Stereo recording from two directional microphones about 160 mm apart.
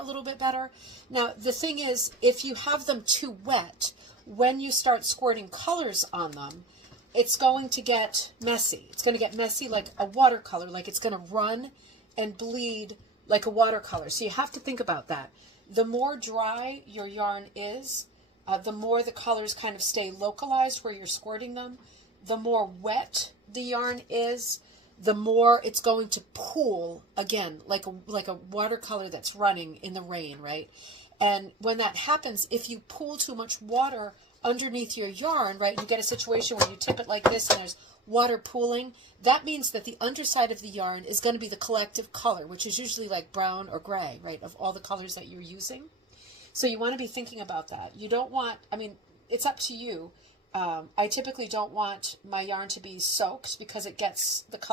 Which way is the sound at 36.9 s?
30° right (ahead or behind).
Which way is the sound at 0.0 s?
30° right (ahead or behind).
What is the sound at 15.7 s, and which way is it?
Speech, 30° right (ahead or behind).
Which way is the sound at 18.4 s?
35° right (ahead or behind).